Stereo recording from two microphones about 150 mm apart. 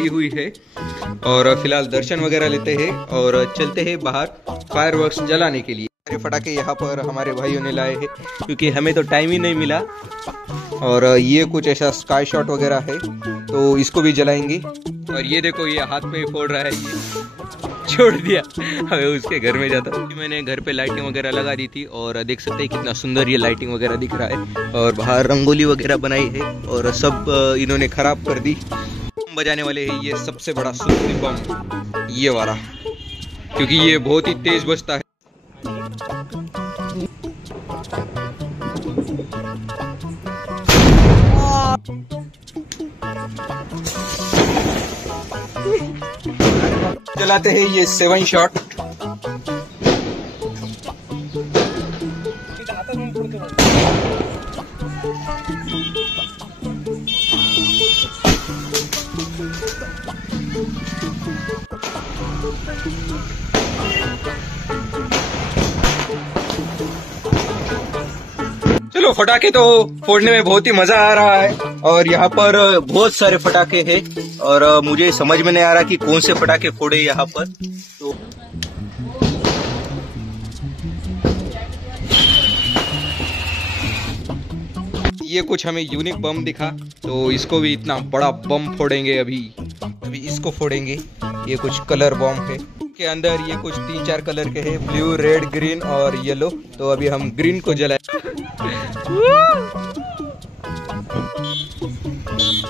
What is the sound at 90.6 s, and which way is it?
Speech, 5° right (ahead or behind).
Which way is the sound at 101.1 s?
Centre (ahead or behind).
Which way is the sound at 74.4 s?
20° right (ahead or behind).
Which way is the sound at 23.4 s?
20° right (ahead or behind).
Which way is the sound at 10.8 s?
20° right (ahead or behind).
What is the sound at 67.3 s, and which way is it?
Music, centre (ahead or behind).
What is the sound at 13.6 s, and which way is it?
Speech, 20° right (ahead or behind).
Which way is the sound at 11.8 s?
Centre (ahead or behind).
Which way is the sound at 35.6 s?
Centre (ahead or behind).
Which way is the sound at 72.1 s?
25° right (ahead or behind).